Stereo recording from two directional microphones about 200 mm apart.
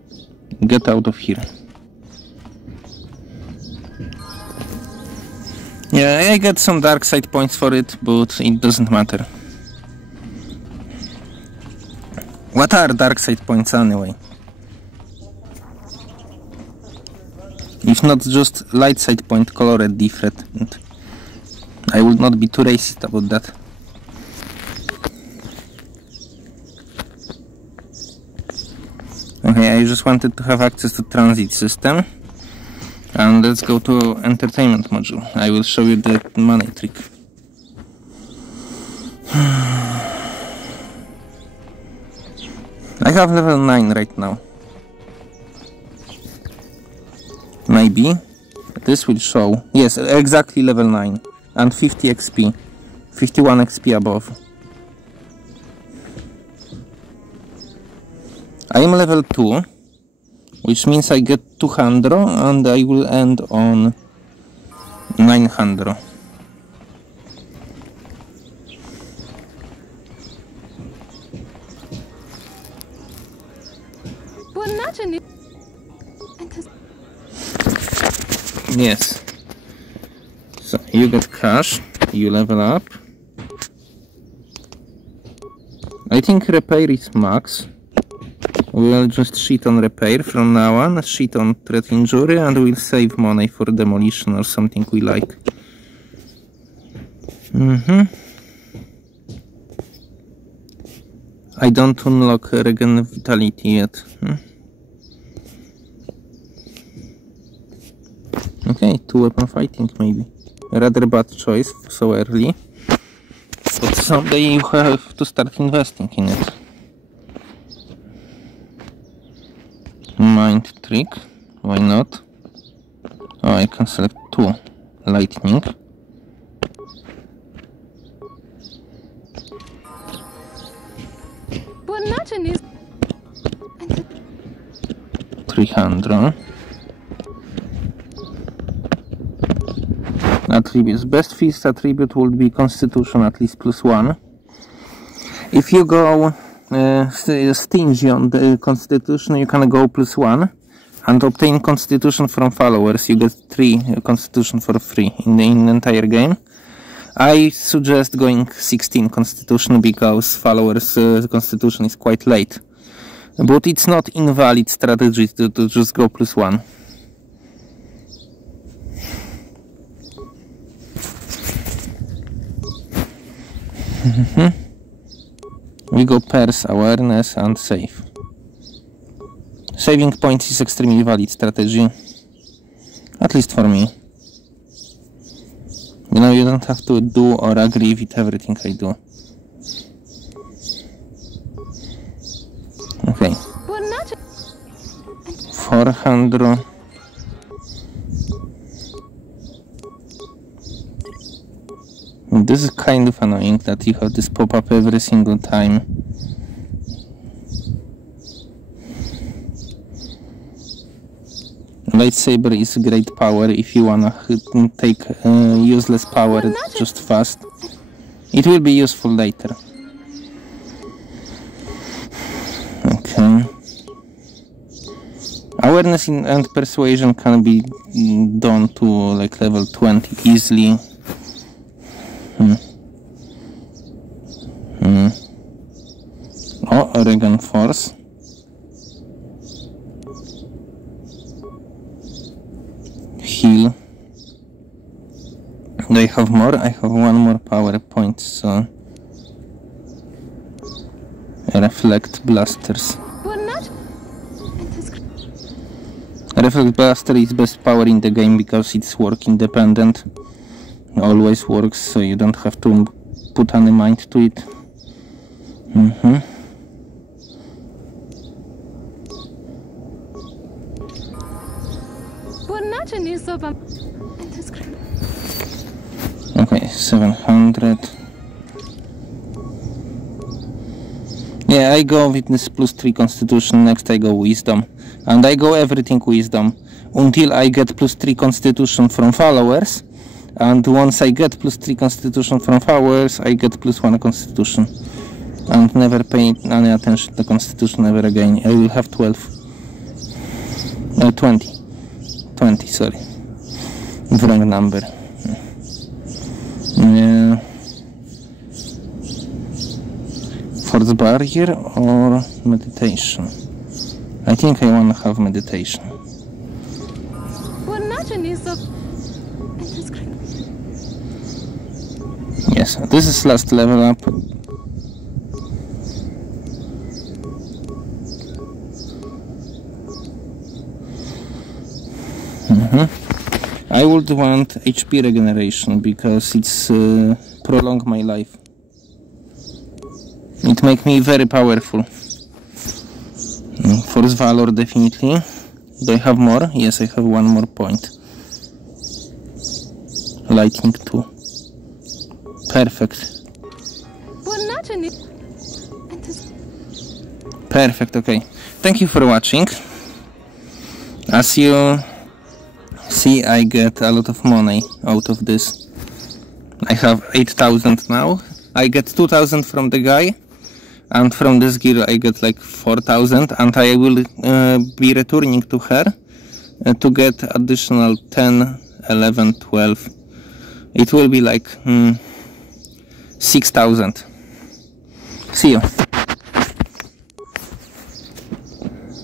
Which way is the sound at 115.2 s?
5° right (ahead or behind).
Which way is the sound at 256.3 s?
5° right (ahead or behind).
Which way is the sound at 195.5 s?
10° right (ahead or behind).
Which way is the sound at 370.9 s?
10° left (ahead or behind).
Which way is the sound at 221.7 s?
Centre (ahead or behind).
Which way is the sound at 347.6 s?
10° right (ahead or behind).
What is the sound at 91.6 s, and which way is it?
Speech, 5° right (ahead or behind).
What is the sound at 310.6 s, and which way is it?
Speech, 5° right (ahead or behind).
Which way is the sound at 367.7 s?
15° left (ahead or behind).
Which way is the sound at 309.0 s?
35° left (ahead or behind).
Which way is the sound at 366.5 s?
Centre (ahead or behind).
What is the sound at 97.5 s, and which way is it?
Speech, 5° left (ahead or behind).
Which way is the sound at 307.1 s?
20° right (ahead or behind).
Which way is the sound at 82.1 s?
35° right (ahead or behind).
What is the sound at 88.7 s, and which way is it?
Speech, 10° right (ahead or behind).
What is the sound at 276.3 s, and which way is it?
Speech, 5° right (ahead or behind).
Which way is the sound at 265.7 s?
10° right (ahead or behind).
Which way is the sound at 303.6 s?
10° right (ahead or behind).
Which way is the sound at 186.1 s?
10° right (ahead or behind).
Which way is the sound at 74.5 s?
Centre (ahead or behind).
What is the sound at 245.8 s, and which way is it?
Speech, 5° left (ahead or behind).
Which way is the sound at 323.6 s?
15° right (ahead or behind).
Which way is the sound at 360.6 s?
Centre (ahead or behind).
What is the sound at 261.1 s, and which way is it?
Speech, 10° right (ahead or behind).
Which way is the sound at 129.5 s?
Centre (ahead or behind).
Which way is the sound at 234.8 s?
15° right (ahead or behind).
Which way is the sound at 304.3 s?
15° right (ahead or behind).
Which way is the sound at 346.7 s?
25° right (ahead or behind).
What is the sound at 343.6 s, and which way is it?
Speech, 20° right (ahead or behind).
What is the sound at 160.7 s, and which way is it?
Speech, 15° left (ahead or behind).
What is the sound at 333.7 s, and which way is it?
Speech, 40° right (ahead or behind).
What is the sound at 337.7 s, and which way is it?
Speech, 25° right (ahead or behind).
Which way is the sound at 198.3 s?
5° left (ahead or behind).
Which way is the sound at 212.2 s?
15° right (ahead or behind).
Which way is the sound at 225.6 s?
10° right (ahead or behind).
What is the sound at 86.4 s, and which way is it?
Speech, 20° right (ahead or behind).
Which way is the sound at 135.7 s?
15° right (ahead or behind).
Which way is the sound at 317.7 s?
Centre (ahead or behind).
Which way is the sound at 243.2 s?
15° right (ahead or behind).